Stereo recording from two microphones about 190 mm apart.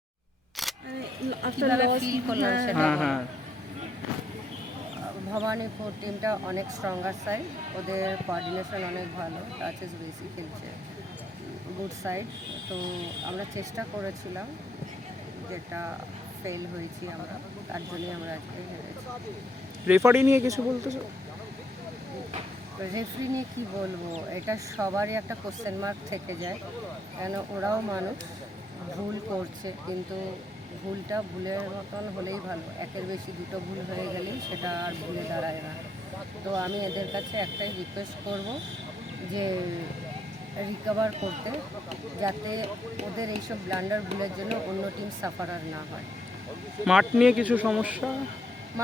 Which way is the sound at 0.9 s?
60° right (ahead or behind).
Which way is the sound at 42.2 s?
20° right (ahead or behind).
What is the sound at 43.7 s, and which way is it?
Speech, 15° right (ahead or behind).